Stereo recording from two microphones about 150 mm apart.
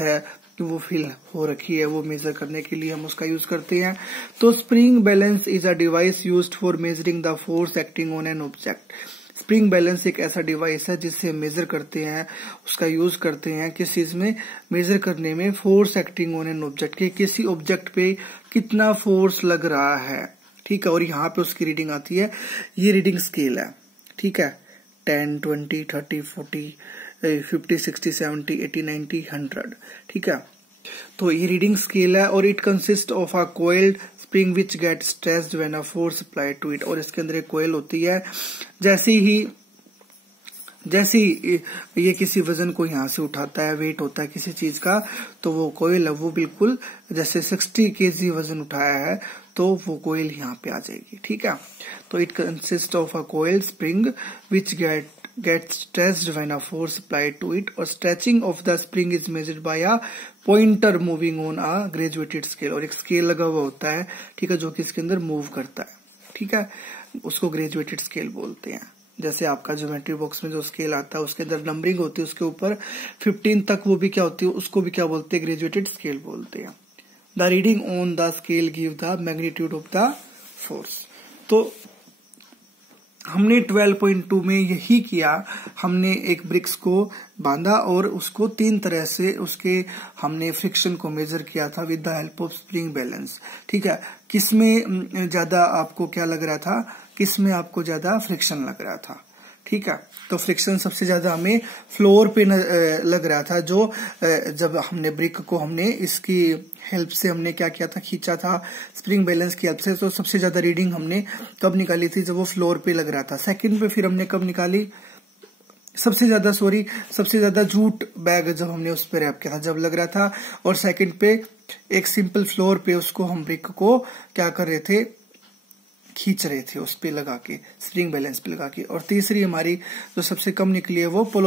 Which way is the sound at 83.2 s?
15° right (ahead or behind).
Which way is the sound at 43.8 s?
15° right (ahead or behind).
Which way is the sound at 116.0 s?
15° right (ahead or behind).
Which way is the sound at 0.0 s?
10° right (ahead or behind).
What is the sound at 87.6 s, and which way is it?
Speech, 20° right (ahead or behind).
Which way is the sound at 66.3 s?
10° right (ahead or behind).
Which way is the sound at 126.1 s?
20° right (ahead or behind).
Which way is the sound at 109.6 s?
20° right (ahead or behind).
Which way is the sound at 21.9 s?
15° right (ahead or behind).